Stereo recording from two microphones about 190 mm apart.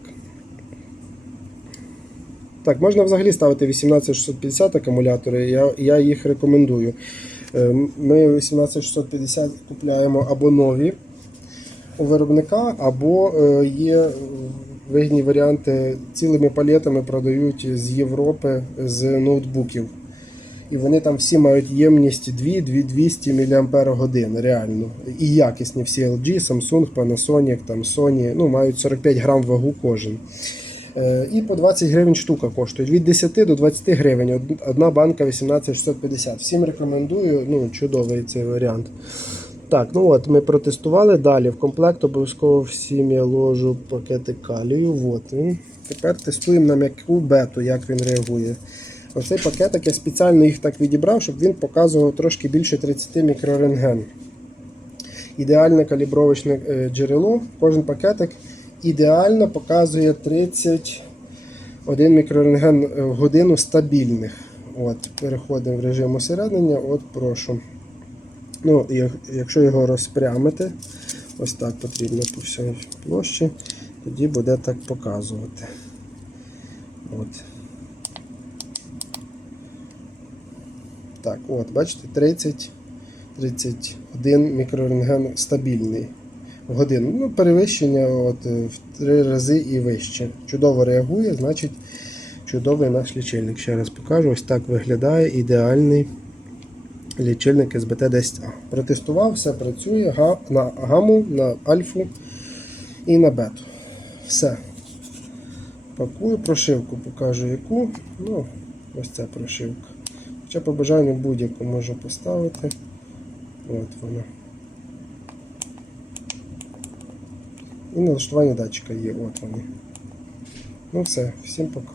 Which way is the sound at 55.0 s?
15° left (ahead or behind).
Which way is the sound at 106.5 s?
10° left (ahead or behind).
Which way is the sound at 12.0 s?
25° left (ahead or behind).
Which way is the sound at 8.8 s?
35° left (ahead or behind).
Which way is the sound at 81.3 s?
20° left (ahead or behind).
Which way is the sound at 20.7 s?
25° left (ahead or behind).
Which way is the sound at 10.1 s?
20° left (ahead or behind).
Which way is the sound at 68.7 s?
15° left (ahead or behind).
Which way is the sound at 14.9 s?
5° left (ahead or behind).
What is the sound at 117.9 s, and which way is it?
A man's voice, 15° left (ahead or behind).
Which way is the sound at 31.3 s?
20° left (ahead or behind).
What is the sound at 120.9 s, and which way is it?
A man's voice, 15° left (ahead or behind).